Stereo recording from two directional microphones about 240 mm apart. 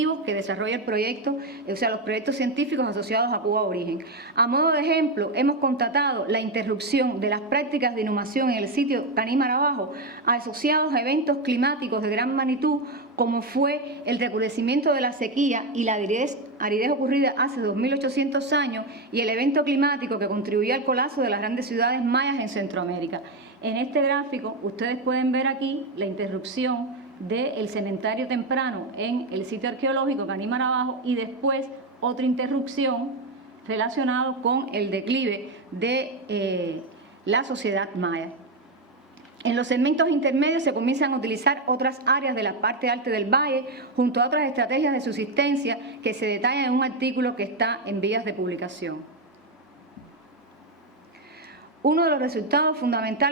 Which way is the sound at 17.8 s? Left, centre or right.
Right.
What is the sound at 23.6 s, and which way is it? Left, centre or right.
A woman's voice, right.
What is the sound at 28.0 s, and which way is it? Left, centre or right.
A woman's voice, right.